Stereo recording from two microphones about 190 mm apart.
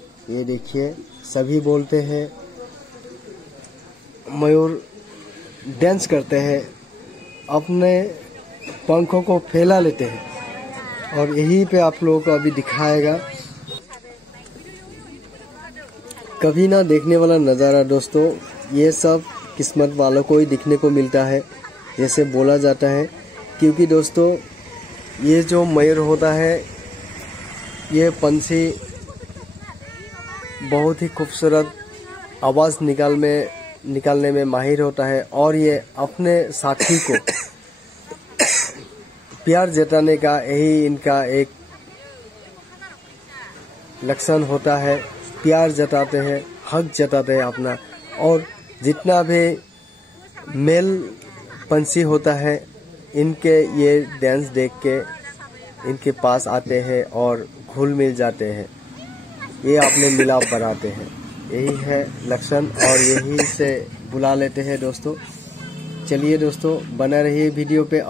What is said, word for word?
ये देखिए, सभी बोलते हैं मयूर डांस करते हैं, अपने पंखों को फैला लेते हैं, और यहीं पे आप लोगों को अभी दिखाएगा कभी ना देखने वाला नज़ारा। दोस्तों, ये सब किस्मत वालों को ही दिखने को मिलता है, जैसे बोला जाता है, क्योंकि दोस्तों ये जो मयूर होता है, ये पंछी बहुत ही खूबसूरत आवाज़ निकाल में निकालने में माहिर होता है, और ये अपने साथी को प्यार जताने का यही इनका एक लक्षण होता है। प्यार जताते हैं, हक जताते हैं अपना, और जितना भी मेल पंछी होता है, इनके ये डांस देख के इनके पास आते हैं और घुल मिल जाते हैं, ये अपने मिलाप बनाते हैं। यही है लक्षण, और यही से बुला लेते हैं दोस्तों। चलिए दोस्तों, बना रहिए वीडियो पे।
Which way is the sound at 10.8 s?
15° left (ahead or behind).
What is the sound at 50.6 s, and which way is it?
Speech, 15° left (ahead or behind).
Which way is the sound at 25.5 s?
Centre (ahead or behind).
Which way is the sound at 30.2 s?
15° left (ahead or behind).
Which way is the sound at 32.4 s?
10° left (ahead or behind).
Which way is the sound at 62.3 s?
15° left (ahead or behind).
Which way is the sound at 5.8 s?
Centre (ahead or behind).